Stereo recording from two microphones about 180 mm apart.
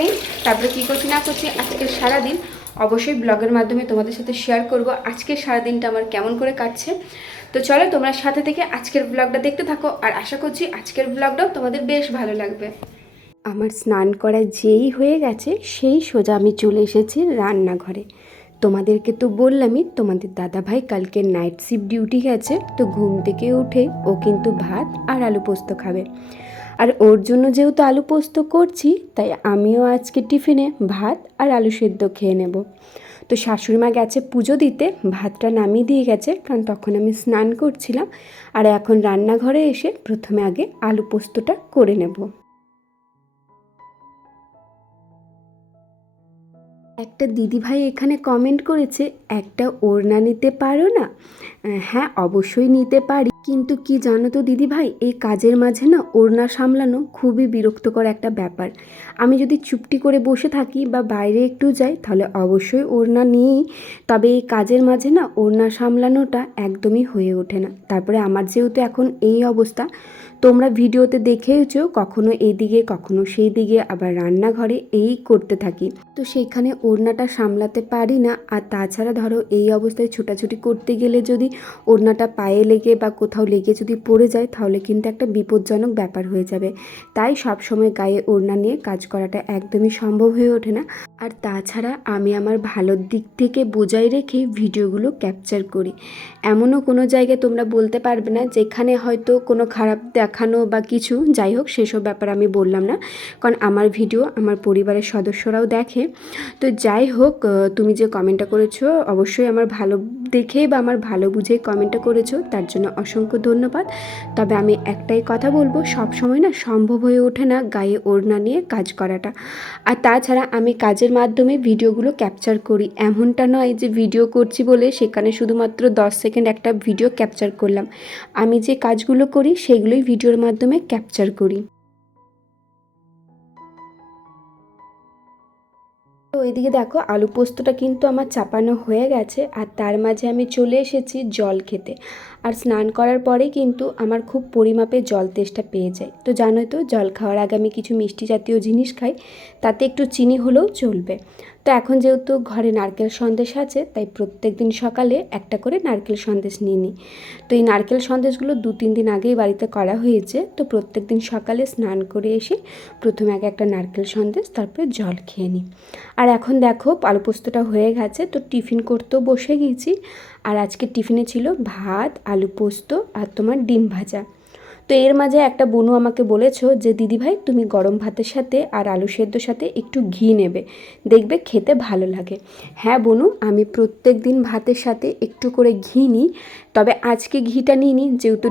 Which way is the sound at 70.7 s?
5° left (ahead or behind).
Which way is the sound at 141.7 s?
5° left (ahead or behind).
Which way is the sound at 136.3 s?
15° left (ahead or behind).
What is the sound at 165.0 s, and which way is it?
A woman's voice, 5° left (ahead or behind).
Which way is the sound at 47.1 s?
20° left (ahead or behind).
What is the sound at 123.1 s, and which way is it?
A woman's voice, 10° right (ahead or behind).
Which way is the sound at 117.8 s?
Centre (ahead or behind).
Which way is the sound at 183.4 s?
20° left (ahead or behind).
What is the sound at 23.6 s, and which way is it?
A woman's voice, 5° left (ahead or behind).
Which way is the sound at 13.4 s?
15° left (ahead or behind).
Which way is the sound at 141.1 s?
Centre (ahead or behind).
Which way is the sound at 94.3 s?
10° left (ahead or behind).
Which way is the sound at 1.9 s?
5° left (ahead or behind).